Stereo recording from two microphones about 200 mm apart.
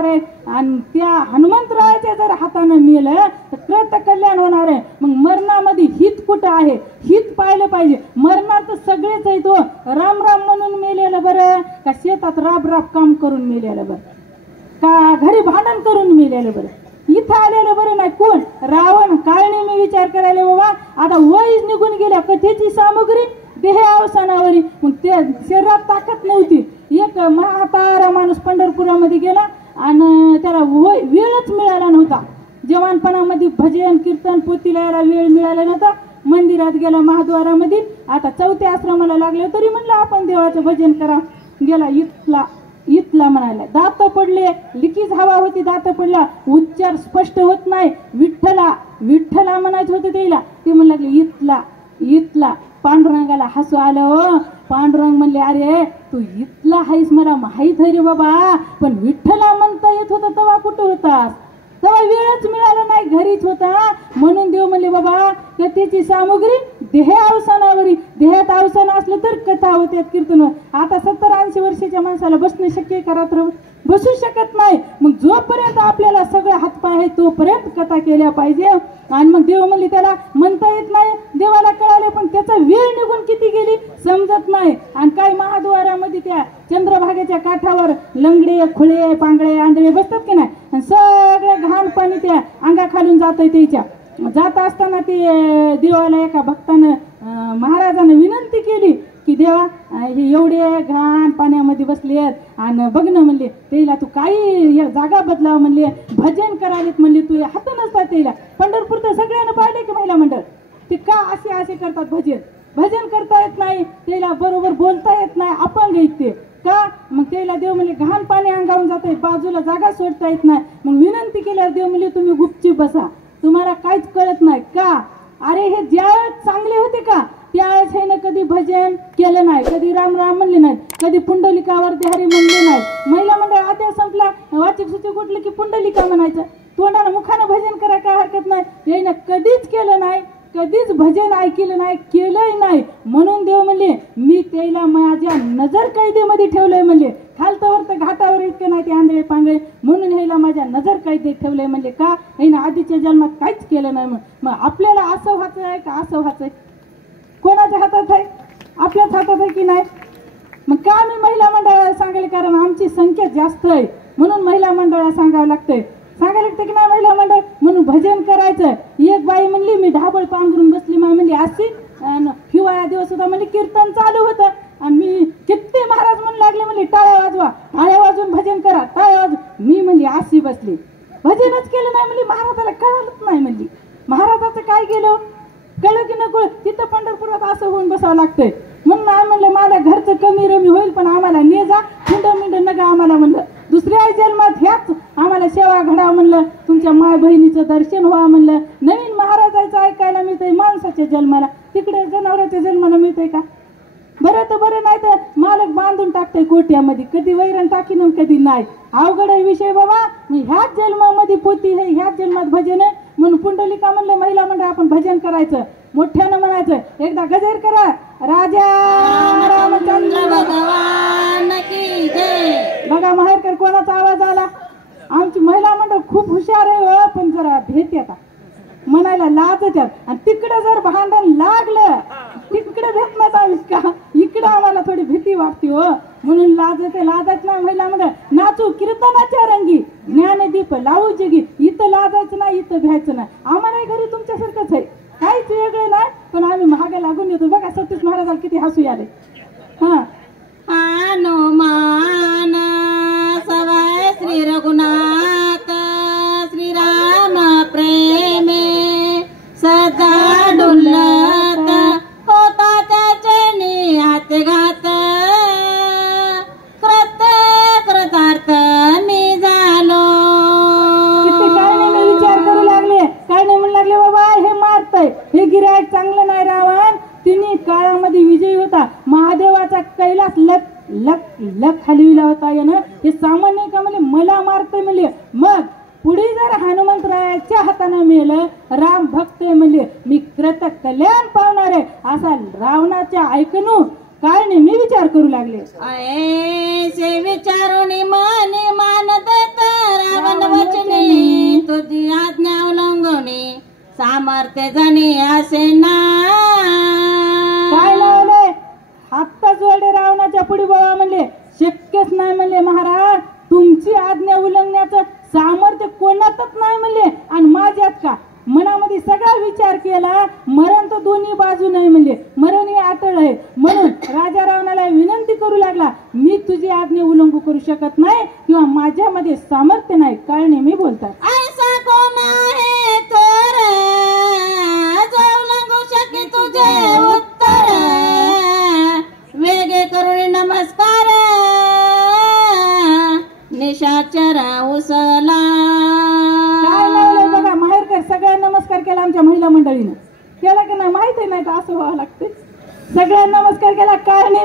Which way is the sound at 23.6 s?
35° right (ahead or behind).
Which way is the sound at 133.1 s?
30° right (ahead or behind).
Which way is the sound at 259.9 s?
30° right (ahead or behind).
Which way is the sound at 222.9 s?
30° right (ahead or behind).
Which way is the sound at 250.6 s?
35° right (ahead or behind).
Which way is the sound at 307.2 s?
30° right (ahead or behind).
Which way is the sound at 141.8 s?
30° right (ahead or behind).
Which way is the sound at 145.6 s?
25° right (ahead or behind).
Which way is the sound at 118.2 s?
35° right (ahead or behind).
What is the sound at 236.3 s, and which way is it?
A woman's voice, 30° right (ahead or behind).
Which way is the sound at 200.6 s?
30° right (ahead or behind).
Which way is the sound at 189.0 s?
35° right (ahead or behind).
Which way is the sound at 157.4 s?
35° right (ahead or behind).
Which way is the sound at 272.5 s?
35° right (ahead or behind).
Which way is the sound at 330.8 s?
30° right (ahead or behind).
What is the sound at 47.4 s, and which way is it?
Speech, 35° right (ahead or behind).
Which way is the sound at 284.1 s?
30° right (ahead or behind).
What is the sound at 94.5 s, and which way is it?
A woman's voice, 35° right (ahead or behind).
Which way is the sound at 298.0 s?
30° right (ahead or behind).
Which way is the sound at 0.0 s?
30° right (ahead or behind).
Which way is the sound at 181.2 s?
35° right (ahead or behind).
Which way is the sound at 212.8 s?
30° right (ahead or behind).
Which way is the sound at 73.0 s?
30° right (ahead or behind).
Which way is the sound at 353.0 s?
30° right (ahead or behind).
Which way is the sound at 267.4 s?
30° right (ahead or behind).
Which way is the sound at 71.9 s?
30° right (ahead or behind).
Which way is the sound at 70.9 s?
30° right (ahead or behind).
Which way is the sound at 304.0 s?
35° right (ahead or behind).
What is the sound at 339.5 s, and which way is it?
Child singing, 35° right (ahead or behind).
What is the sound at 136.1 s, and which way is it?
A woman's voice, 35° right (ahead or behind).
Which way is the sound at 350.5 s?
30° right (ahead or behind).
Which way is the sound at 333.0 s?
35° right (ahead or behind).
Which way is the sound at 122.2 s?
35° right (ahead or behind).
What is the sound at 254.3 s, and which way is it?
Music, 30° right (ahead or behind).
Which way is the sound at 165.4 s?
30° right (ahead or behind).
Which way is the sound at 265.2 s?
30° right (ahead or behind).